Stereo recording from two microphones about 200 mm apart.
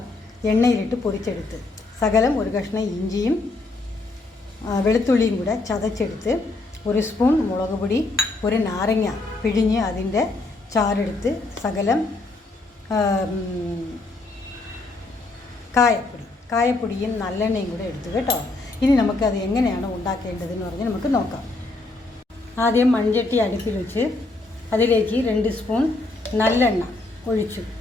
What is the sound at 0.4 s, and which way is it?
A woman's voice, 15° left (ahead or behind).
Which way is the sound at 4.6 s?
15° left (ahead or behind).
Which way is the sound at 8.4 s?
15° left (ahead or behind).